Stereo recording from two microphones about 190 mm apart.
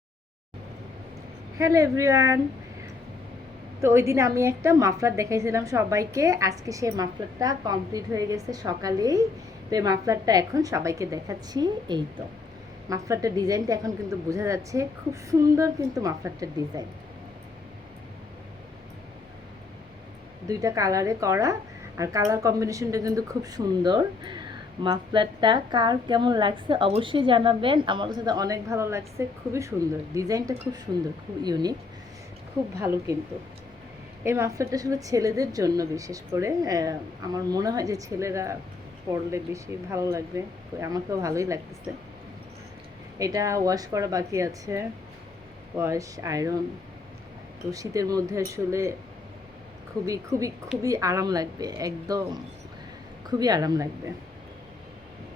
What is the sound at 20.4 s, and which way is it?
A woman's voice, 15° right (ahead or behind).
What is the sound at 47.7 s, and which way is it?
Speech, 20° right (ahead or behind).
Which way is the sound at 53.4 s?
20° right (ahead or behind).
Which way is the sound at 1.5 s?
15° right (ahead or behind).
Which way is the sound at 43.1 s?
15° right (ahead or behind).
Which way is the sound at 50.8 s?
15° right (ahead or behind).